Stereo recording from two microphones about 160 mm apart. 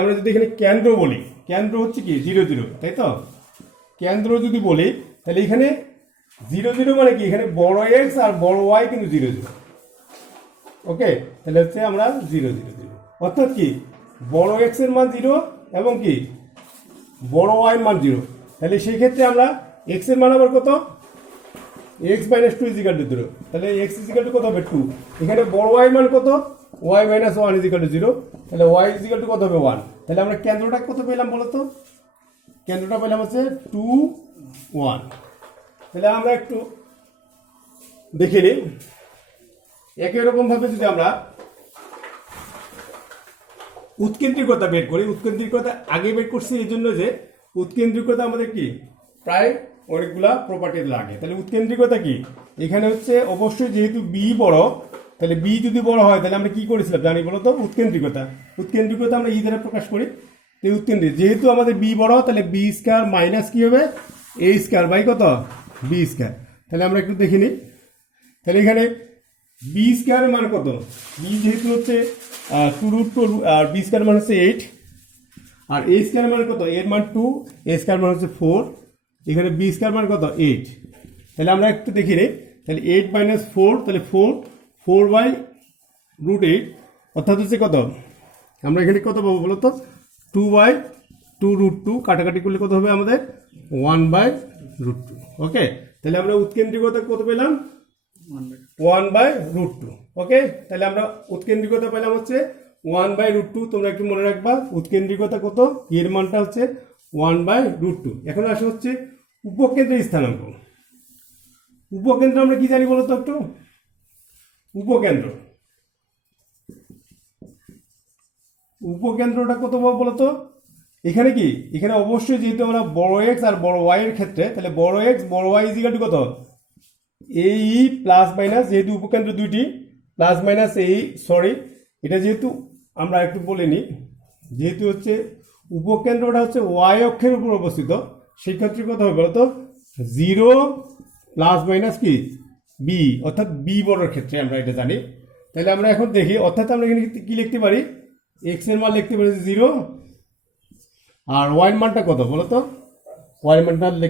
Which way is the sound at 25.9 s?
30° left (ahead or behind).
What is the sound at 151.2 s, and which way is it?
Speech, 50° left (ahead or behind).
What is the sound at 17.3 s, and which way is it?
Speech, 35° left (ahead or behind).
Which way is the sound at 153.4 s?
35° left (ahead or behind).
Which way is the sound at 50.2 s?
60° left (ahead or behind).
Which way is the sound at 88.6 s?
65° left (ahead or behind).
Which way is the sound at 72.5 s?
55° left (ahead or behind).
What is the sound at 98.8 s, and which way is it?
Speech, 65° left (ahead or behind).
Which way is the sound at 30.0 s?
55° left (ahead or behind).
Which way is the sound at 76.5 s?
55° left (ahead or behind).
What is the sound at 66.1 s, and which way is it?
Speech, 60° left (ahead or behind).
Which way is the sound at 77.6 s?
30° left (ahead or behind).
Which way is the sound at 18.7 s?
50° left (ahead or behind).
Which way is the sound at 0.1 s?
65° left (ahead or behind).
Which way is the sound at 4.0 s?
45° left (ahead or behind).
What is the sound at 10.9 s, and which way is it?
Speech, 45° left (ahead or behind).